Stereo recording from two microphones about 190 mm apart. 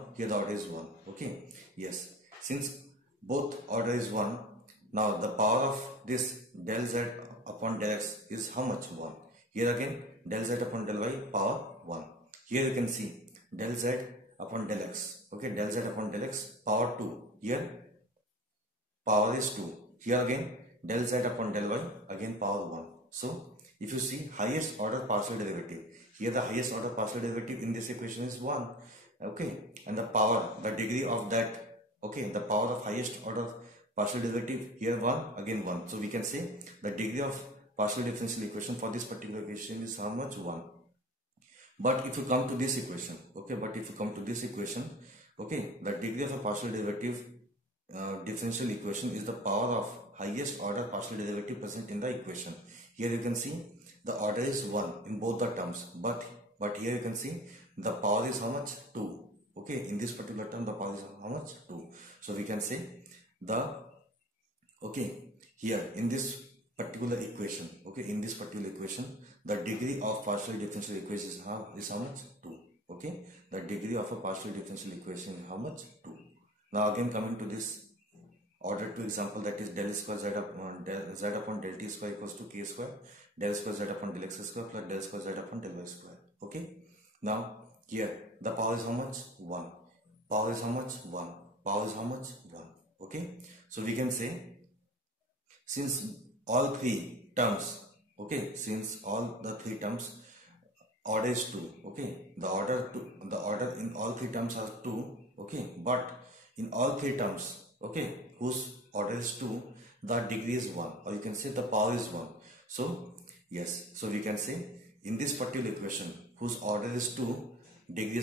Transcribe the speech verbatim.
here the order is one. Okay, yes, since both order is one, now the power of this del z upon del x is how much? one. Here again del z upon del y power one. Here you can see del z upon del x. Okay, del z upon del x power two. Here power is two. Here again del z upon del y again power one. So if you see highest order partial derivative, here the highest order partial derivative in this equation is one. Okay, and the power, the degree of that, okay, the power of highest order partial derivative here one, again one. So we can say the degree of partial differential equation for this particular equation is how much? one. But if you come to this equation, okay, but if you come to this equation, okay, the degree of a partial derivative uh, differential equation is the power of highest order partial derivative present in the equation. Here you can see the order is one in both the terms, but but here you can see the power is how much? two. Okay, in this particular term the power is how much? two. So we can say the, okay, here in this particular equation, okay, in this particular equation the degree of partial differential equation is how, is how much? two. Okay, the degree of a partial differential equation is how much? two. Now again coming to this order two example, that is del square z upon del z upon del t square equals to k square del square z upon del x square plus del square z upon del y square. Okay, now here the power is how much? one. Power is how much? one. Power is how much? one. Okay, so we can say since all three terms, okay, since all the three terms order is two, okay, the order to the order in all three terms are two, okay, but in all three terms, okay, whose order is two, the degree is one, or you can say the power is one. So yes, so we can say in this particular equation whose order is two, degree is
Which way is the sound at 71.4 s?
45° right (ahead or behind).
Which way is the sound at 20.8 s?
40° right (ahead or behind).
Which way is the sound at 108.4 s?
45° right (ahead or behind).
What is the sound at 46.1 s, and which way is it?
A man's voice, 40° right (ahead or behind).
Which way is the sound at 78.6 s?
40° right (ahead or behind).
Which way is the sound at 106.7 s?
40° right (ahead or behind).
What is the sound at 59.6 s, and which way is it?
A man's voice, 40° right (ahead or behind).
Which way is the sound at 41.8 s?
40° right (ahead or behind).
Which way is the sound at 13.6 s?
40° right (ahead or behind).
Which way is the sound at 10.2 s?
40° right (ahead or behind).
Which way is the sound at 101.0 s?
45° right (ahead or behind).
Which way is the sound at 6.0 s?
40° right (ahead or behind).